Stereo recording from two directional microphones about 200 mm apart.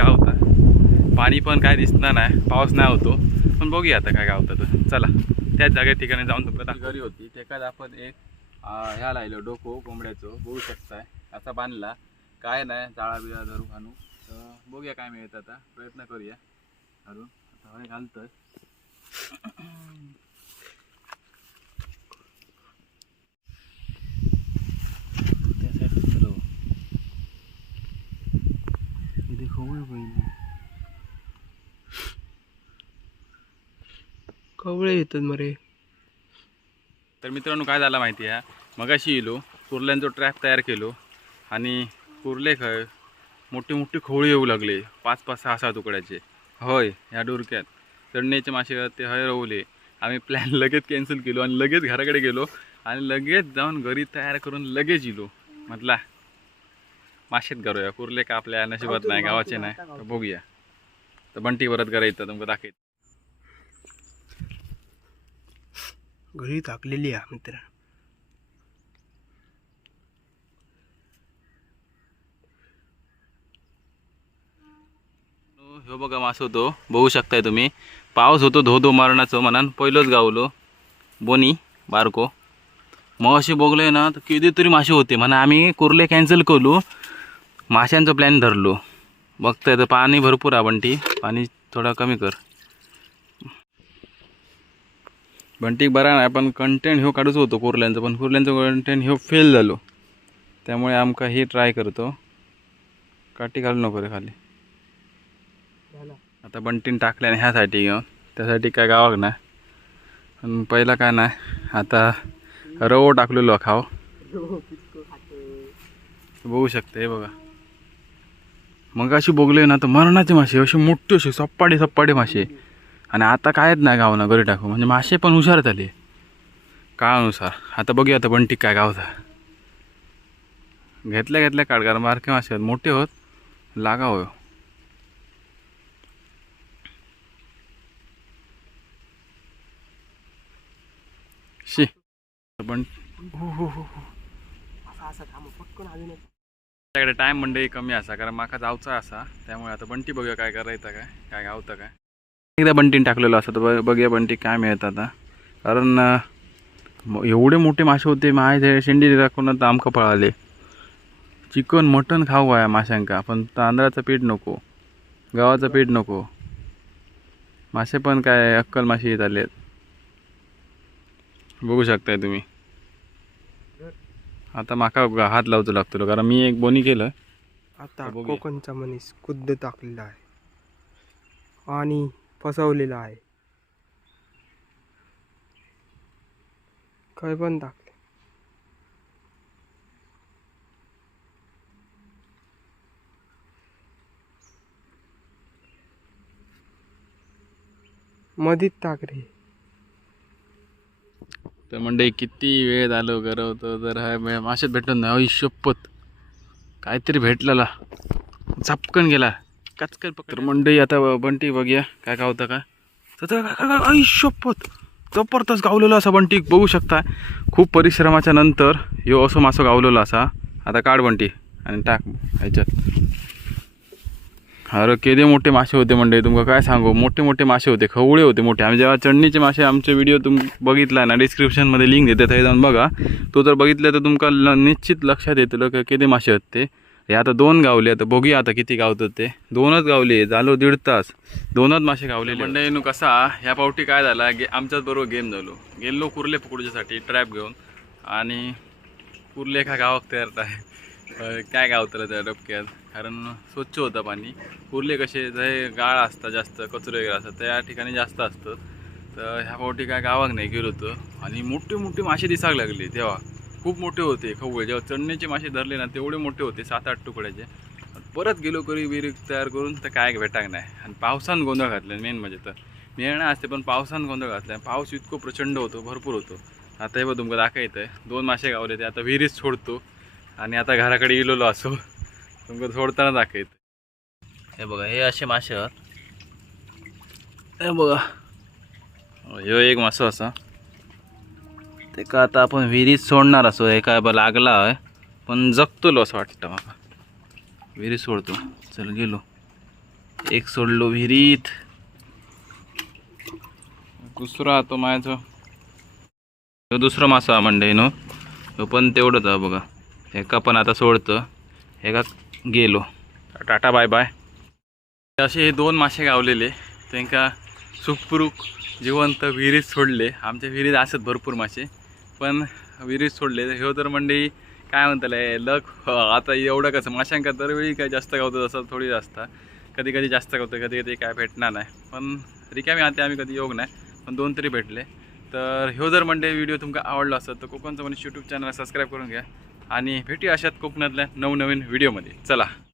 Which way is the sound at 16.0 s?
10° right (ahead or behind).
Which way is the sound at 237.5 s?
5° left (ahead or behind).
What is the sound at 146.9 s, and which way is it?
Speech, centre (ahead or behind).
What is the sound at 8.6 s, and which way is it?
Speech, 15° right (ahead or behind).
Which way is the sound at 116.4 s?
5° right (ahead or behind).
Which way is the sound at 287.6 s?
15° right (ahead or behind).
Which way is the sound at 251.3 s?
5° right (ahead or behind).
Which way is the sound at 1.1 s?
5° right (ahead or behind).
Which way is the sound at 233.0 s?
25° right (ahead or behind).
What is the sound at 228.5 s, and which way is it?
Speech, 15° right (ahead or behind).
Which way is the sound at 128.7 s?
10° right (ahead or behind).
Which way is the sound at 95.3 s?
10° right (ahead or behind).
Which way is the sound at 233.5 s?
5° right (ahead or behind).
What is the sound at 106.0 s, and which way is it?
Speech, 5° right (ahead or behind).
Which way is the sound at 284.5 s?
5° right (ahead or behind).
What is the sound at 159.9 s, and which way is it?
Speech, 15° left (ahead or behind).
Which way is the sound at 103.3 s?
10° right (ahead or behind).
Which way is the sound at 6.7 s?
25° right (ahead or behind).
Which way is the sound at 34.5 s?
5° left (ahead or behind).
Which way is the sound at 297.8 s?
5° right (ahead or behind).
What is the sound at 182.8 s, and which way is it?
Speech, 10° right (ahead or behind).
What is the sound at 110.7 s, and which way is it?
Speech, 20° right (ahead or behind).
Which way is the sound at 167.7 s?
15° right (ahead or behind).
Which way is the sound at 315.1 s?
Centre (ahead or behind).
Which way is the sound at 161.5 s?
15° right (ahead or behind).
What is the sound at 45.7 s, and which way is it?
Speech, 5° right (ahead or behind).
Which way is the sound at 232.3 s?
20° left (ahead or behind).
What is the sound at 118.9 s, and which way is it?
Speech, 10° right (ahead or behind).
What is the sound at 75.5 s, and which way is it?
A man's voice, centre (ahead or behind).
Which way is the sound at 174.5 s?
15° right (ahead or behind).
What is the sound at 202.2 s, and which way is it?
Speech, 20° right (ahead or behind).